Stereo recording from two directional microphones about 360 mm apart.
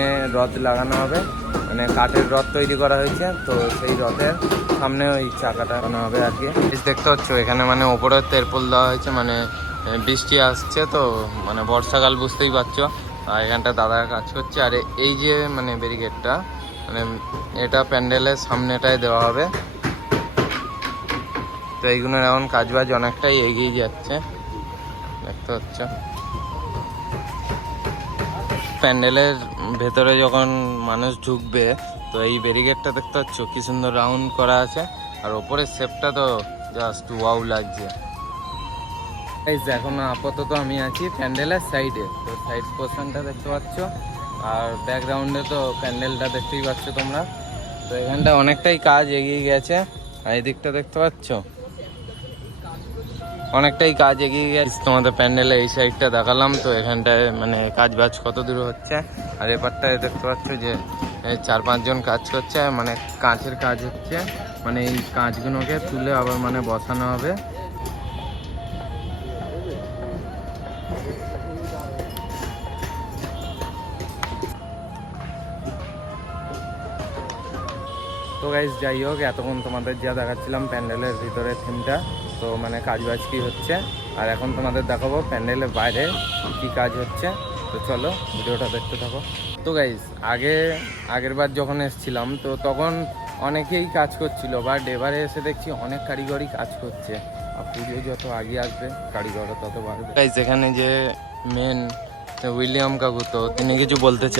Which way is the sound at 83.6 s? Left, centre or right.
Centre.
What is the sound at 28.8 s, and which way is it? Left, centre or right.
Speech, centre.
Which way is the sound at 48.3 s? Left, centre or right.
Centre.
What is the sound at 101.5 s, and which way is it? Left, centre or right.
Speech, centre.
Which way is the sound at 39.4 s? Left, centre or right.
Centre.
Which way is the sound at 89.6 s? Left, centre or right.
Centre.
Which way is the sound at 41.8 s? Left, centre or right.
Centre.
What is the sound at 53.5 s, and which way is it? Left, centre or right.
Speech, centre.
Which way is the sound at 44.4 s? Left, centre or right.
Centre.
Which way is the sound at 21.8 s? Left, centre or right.
Centre.